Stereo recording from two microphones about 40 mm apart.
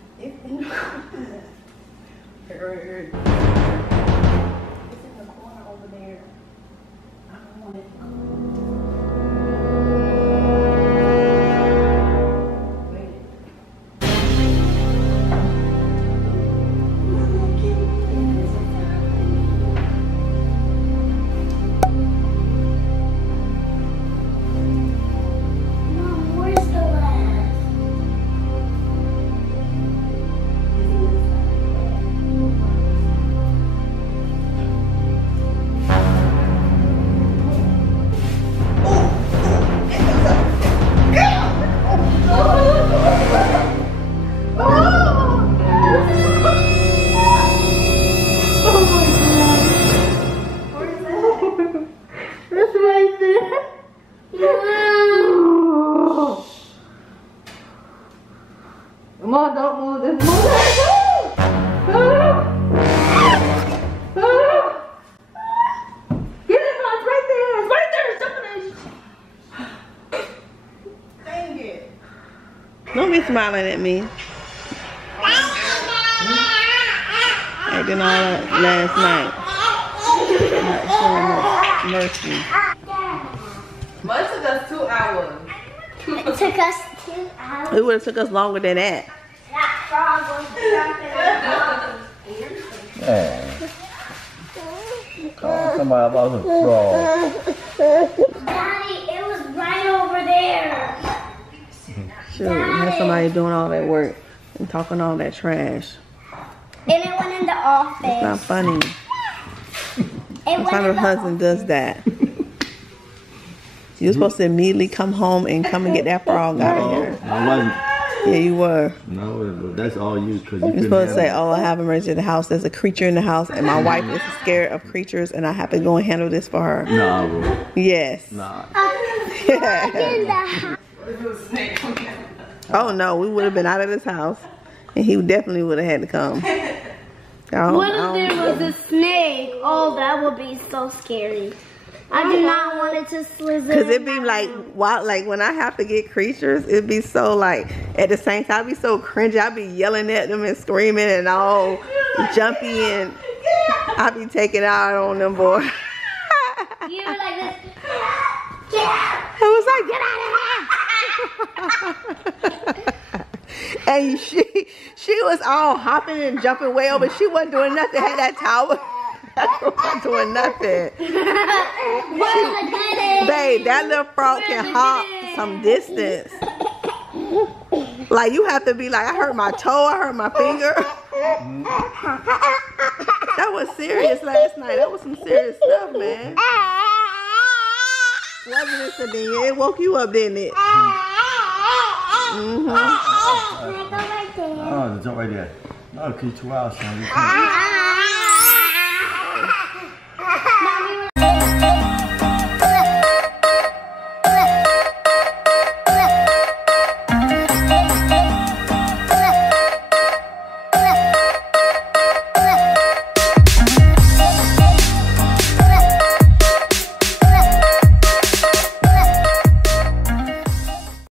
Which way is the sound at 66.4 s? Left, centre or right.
Centre.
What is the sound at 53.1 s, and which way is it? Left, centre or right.
Humming, centre.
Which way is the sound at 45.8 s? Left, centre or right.
Right.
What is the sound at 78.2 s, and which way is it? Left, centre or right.
Speech, centre.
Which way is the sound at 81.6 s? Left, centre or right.
Centre.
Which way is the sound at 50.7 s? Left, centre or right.
Centre.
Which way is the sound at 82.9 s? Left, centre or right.
Centre.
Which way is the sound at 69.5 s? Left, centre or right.
Centre.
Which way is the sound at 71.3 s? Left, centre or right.
Centre.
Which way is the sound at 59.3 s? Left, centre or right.
Centre.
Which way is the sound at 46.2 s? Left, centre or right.
Right.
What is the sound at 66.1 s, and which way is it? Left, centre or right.
Music, centre.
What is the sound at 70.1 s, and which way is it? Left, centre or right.
Cough, left.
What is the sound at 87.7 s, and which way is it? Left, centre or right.
Speech, centre.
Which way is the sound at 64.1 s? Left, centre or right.
Centre.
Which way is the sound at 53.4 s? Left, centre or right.
Centre.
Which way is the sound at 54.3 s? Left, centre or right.
Centre.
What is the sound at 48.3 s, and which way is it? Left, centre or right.
Scary music, right.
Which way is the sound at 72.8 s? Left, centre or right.
Centre.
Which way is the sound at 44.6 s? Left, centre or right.
Centre.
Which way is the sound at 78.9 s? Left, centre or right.
Centre.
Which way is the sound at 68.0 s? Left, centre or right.
Centre.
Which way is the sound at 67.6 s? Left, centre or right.
Left.